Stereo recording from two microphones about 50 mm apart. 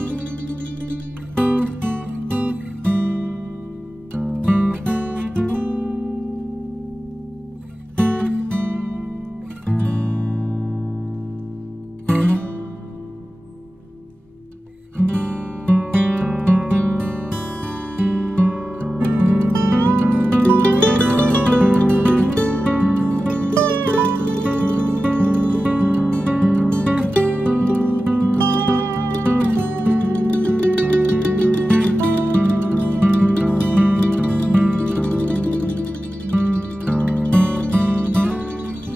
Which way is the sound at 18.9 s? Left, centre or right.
Right.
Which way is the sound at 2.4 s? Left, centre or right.
Right.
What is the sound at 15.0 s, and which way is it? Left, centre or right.
Music, left.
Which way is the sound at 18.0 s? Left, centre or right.
Right.